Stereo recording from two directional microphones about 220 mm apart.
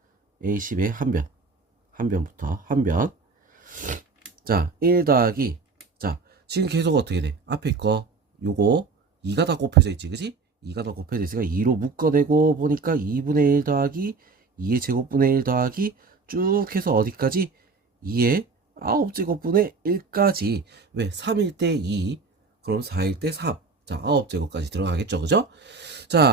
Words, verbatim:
에이 십의 한 변. 한 변부터 한 변. 자, 일 더하기. 자, 지금 계속 어떻게 돼? 앞에 거 요거 이가 다 곱해져 있지, 그지? 이가 다 곱해져 있으니까 이로 묶어내고 보니까 이분의 일 더하기 이의 제곱분의 일 더하기 쭉 해서 어디까지? 이의 아홉 제곱분의 일까지. 왜? 삼일 때 이, 그럼 사일 때 삼. 자, 아홉 제곱까지 들어가겠죠, 그죠? 자,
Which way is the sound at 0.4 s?
40° right (ahead or behind).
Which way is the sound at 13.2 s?
40° right (ahead or behind).